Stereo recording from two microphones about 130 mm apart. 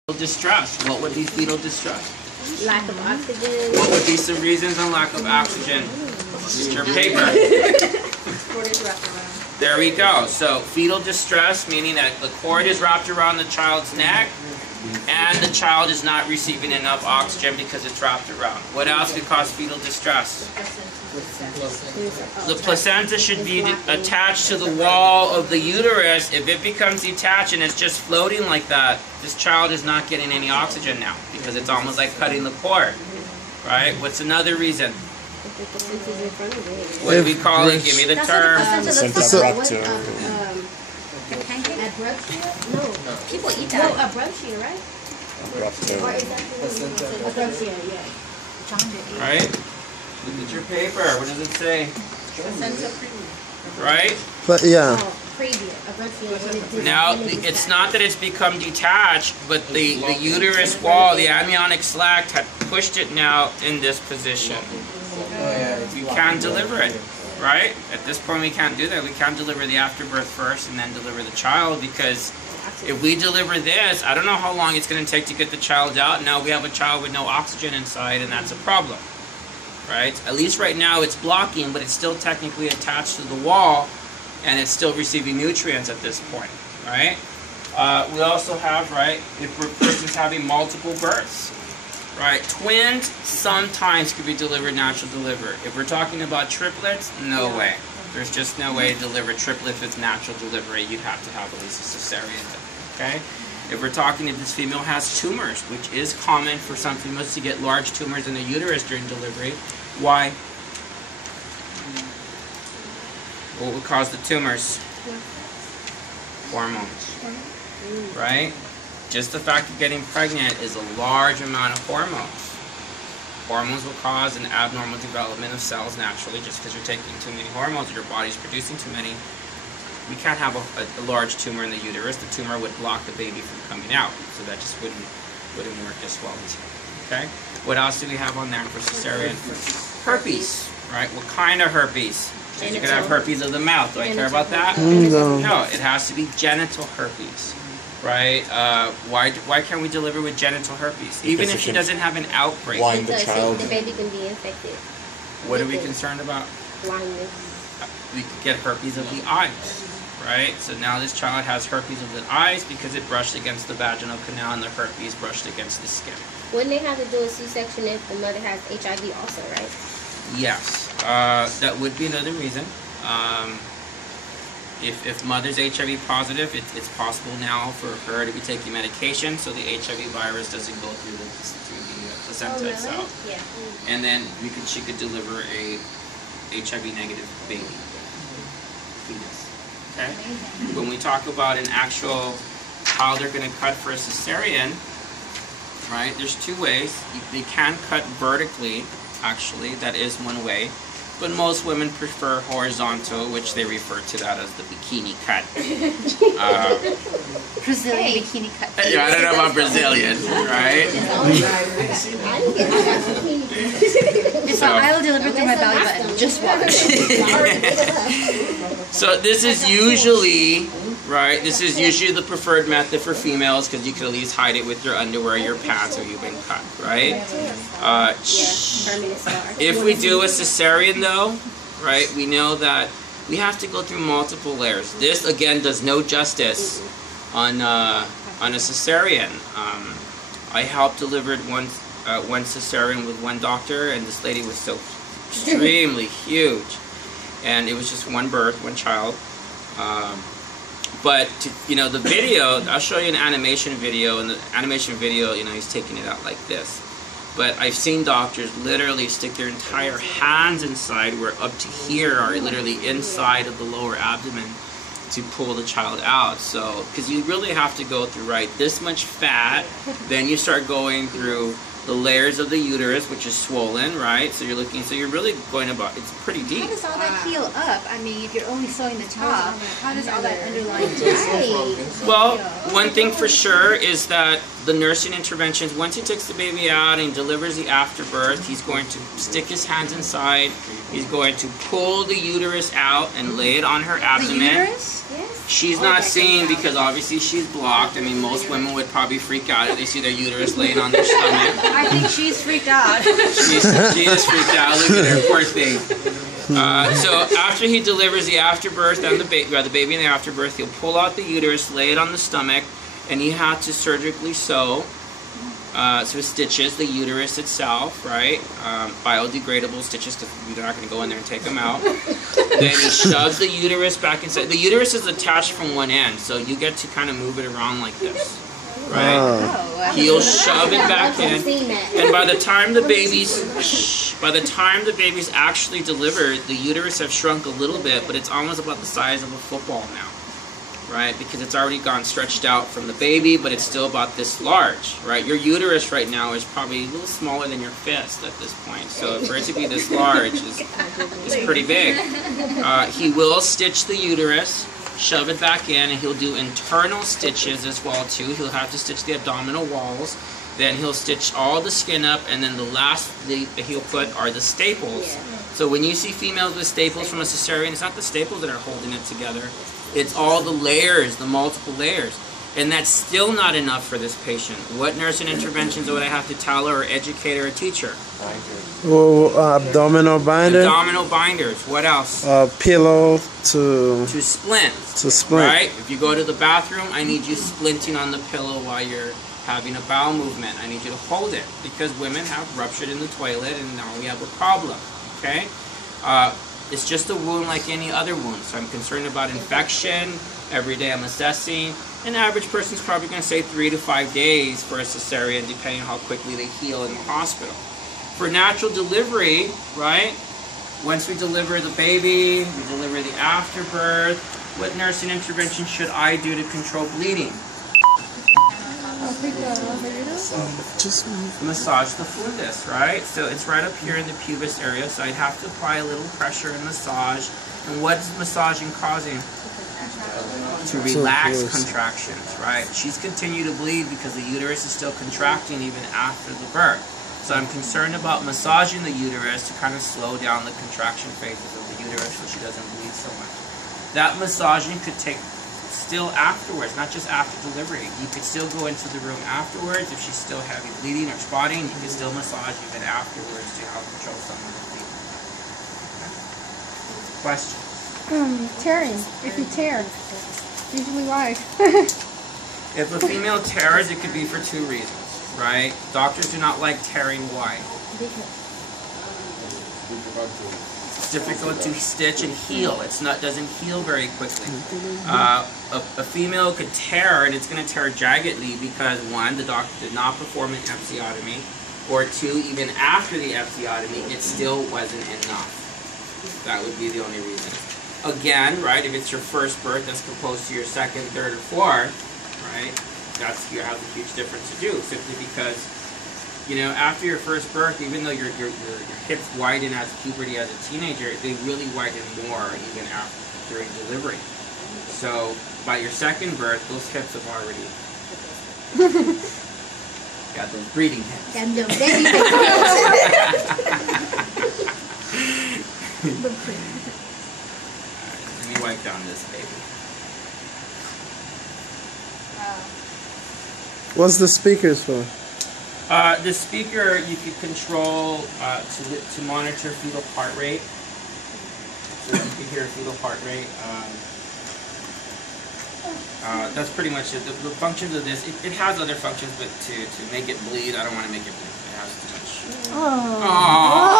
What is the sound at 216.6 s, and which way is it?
A man's voice, 15° left (ahead or behind).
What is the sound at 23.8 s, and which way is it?
Speech, 15° left (ahead or behind).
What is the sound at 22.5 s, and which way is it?
Speech, 15° left (ahead or behind).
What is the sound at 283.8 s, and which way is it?
Speech, 5° left (ahead or behind).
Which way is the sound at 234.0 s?
Centre (ahead or behind).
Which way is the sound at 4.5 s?
20° left (ahead or behind).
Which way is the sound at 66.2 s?
15° left (ahead or behind).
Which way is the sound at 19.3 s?
10° left (ahead or behind).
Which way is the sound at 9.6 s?
15° left (ahead or behind).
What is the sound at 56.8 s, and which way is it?
Speech, 10° left (ahead or behind).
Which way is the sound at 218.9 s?
5° left (ahead or behind).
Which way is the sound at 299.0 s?
10° left (ahead or behind).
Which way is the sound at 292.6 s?
10° left (ahead or behind).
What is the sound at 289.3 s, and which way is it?
Speech, 5° right (ahead or behind).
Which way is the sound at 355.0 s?
5° left (ahead or behind).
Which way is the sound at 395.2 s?
5° right (ahead or behind).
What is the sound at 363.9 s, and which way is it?
Speech, 15° left (ahead or behind).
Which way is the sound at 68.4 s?
20° left (ahead or behind).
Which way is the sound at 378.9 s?
10° right (ahead or behind).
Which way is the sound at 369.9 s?
Centre (ahead or behind).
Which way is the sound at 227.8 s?
5° right (ahead or behind).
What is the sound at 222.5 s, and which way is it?
Speech, 5° right (ahead or behind).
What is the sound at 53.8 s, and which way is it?
Speech, 10° left (ahead or behind).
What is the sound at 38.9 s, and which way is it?
A woman's voice, 75° left (ahead or behind).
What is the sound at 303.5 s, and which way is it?
Speech, 15° left (ahead or behind).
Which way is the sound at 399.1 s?
5° right (ahead or behind).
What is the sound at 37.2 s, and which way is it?
Speech, 25° left (ahead or behind).